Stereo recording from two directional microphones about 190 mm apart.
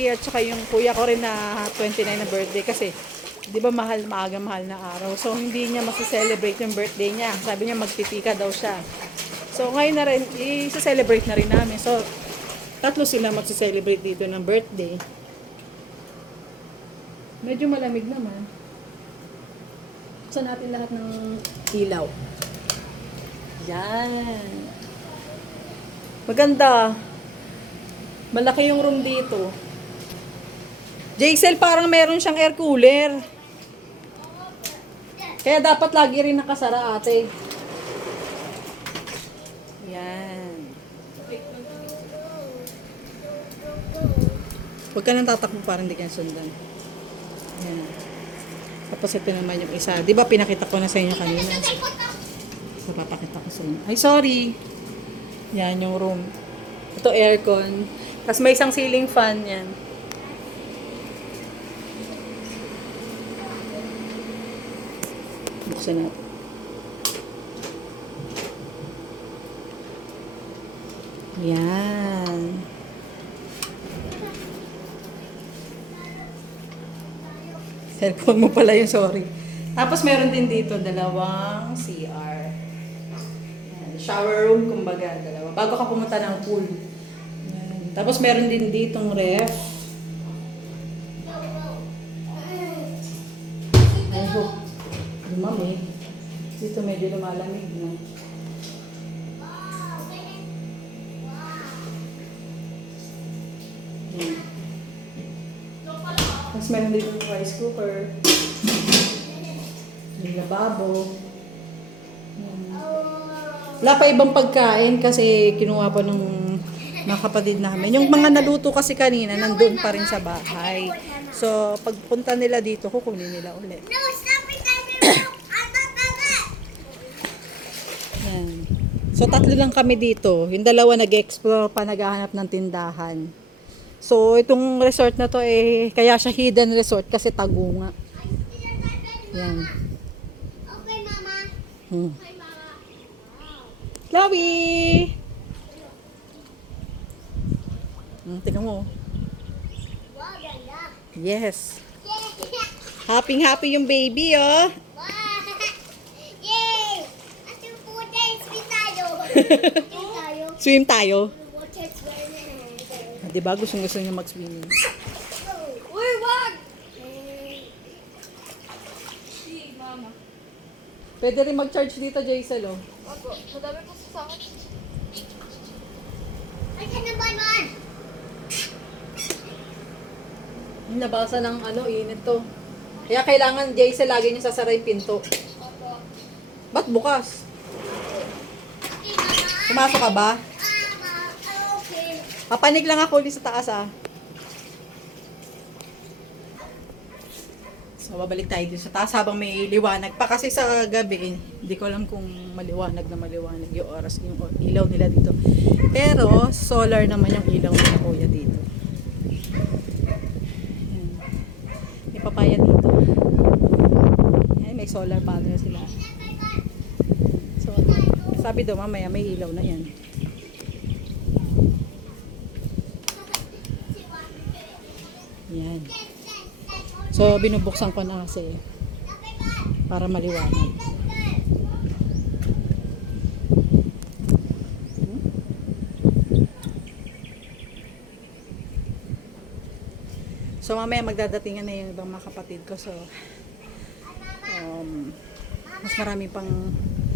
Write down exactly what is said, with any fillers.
At saka yung kuya ko rin na twenty-nine na birthday kasi di ba mahal, maaga mahal na araw. So hindi niya masaselebrate yung birthday niya. Sabi niya magtitika daw siya. So ngayon na rin, i-celebrate na rin namin. So tatlo sila magsa-celebrate dito ng birthday. Medyo malamig naman. Buksan natin lahat ng ilaw. Yan. Maganda. Malaki yung room dito. Jaisel, parang meron siyang air cooler. Kaya dapat lagi rin nakasara, ate. Yan. Huwag ka nang tatakbo, parang hindi ka sundan. Yan. Tapos ito naman yung isa. Di ba pinakita ko na sa inyo kanina? So, papakita ko sa inyo. Ay, sorry. Yan yung room. Ito aircon. Tapos may isang ceiling fan yan. Buksan natin. Yan. Cellphone mo pala yung sorry. Tapos meron din dito dalawang C R. Yan. Shower room kumbaga. Dalawa. Bago ka pumunta ng pool. Yan. Tapos meron din ditong ref. I hope lumamig. Dito medyo lumalamig na. Hmm. Tapos meron dito yung rice cooker. May lababo. Hmm. Wala pa ibang pagkain kasi kinuha pa ng mga kapatid namin. Yung mga naluto kasi kanina nandun pa rin sa bahay. So pagpunta nila dito, kukunin nila ulit. Yan. So tatlo lang kami dito. Yung dalawa nag-explore pa, naghahanap ng tindahan. So itong resort na to eh kaya siya hidden resort kasi tagunga. Yan. Okay, mama. Hmm. Okay, mama. Chloe. Hmm, tingnan mo. Wow, ganda. Yes. Happy happy yung baby, oh. Swim tayo. Diba? Gusto gusto niya mag-swimming. Uy, wag! Si mama. Pwede rin mag-charge dito, Jaisel, oh. Opo. Madami po sa akin. Ay, saan naman man? Nabasa ng ano, init to. Kaya kailangan, Jaisel, lagi niya sasara yung pinto. Opo. Ba't bukas? Pumasok ka ba? Papanig lang ako ulit sa taas, ah. So, babalik tayo dito sa taas habang may liwanag pa. Kasi sa gabi, hindi ko alam kung maliwanag na maliwanag yung oras, yung ilaw nila dito. Pero, solar naman yung ilaw nila kuya dito. Ayan. May papaya dito. Ayan, may solar panel sila. So, sabi daw mamaya may ilaw na yan. Yan. So binubuksan ko na kasi para maliwanag. So mamaya magdadatingan na yung ibang mga kapatid ko. So um, mas marami pang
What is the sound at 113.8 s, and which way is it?
A woman's voice, 25° right (ahead or behind).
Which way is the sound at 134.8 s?
10° right (ahead or behind).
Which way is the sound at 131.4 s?
15° right (ahead or behind).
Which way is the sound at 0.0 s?
5° left (ahead or behind).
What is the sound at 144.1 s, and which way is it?
Speech, 30° right (ahead or behind).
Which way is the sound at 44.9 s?
45° right (ahead or behind).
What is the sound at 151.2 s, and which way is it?
Speech, 10° right (ahead or behind).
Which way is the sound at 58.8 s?
5° left (ahead or behind).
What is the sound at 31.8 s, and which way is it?
Speech, 5° left (ahead or behind).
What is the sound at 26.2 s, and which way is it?
Speech, 5° left (ahead or behind).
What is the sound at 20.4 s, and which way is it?
A woman's voice, 50° right (ahead or behind).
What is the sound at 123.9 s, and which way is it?
Children playing, 50° left (ahead or behind).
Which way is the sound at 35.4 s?
10° right (ahead or behind).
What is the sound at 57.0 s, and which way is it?
Speech, 30° right (ahead or behind).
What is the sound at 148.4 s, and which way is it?
Speech, 15° right (ahead or behind).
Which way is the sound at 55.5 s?
35° right (ahead or behind).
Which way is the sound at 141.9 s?
35° right (ahead or behind).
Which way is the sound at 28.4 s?
30° right (ahead or behind).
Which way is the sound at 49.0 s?
40° right (ahead or behind).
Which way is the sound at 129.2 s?
35° right (ahead or behind).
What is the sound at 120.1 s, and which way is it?
Speech, centre (ahead or behind).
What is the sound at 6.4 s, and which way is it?
Speech, 5° left (ahead or behind).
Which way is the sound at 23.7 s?
15° right (ahead or behind).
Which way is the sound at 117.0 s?
25° right (ahead or behind).